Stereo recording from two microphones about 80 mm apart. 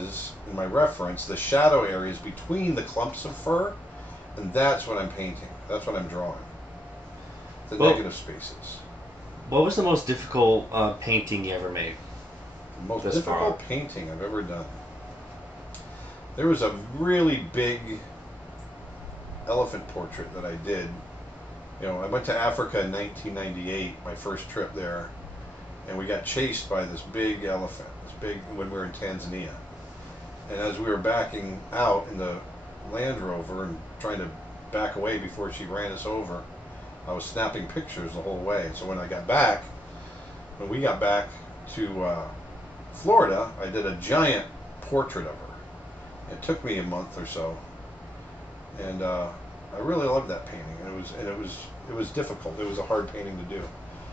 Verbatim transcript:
in my reference, the shadow areas between the clumps of fur, and that's what I'm painting. That's what I'm drawing. The well, negative spaces. What was the most difficult uh, painting you ever made? The most difficult far? painting I've ever done. There was a really big elephant portrait that I did. You know, I went to Africa in nineteen ninety-eight, my first trip there, and we got chased by this big elephant, this big, when we were in Tanzania. And as we were backing out in the Land Rover and trying to back away before she ran us over, I was snapping pictures the whole way. And so when I got back, when we got back to uh, Florida, I did a giant portrait of her. It took me a month or so, and uh, I really loved that painting. And it was, and it was, it was difficult. It was a hard painting to do.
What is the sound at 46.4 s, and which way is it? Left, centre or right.
Speech, left.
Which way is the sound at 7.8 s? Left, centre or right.
Left.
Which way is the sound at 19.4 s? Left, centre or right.
Left.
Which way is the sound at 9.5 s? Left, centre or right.
Right.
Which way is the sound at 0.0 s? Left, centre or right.
Left.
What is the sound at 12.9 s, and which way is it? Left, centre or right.
Speech, left.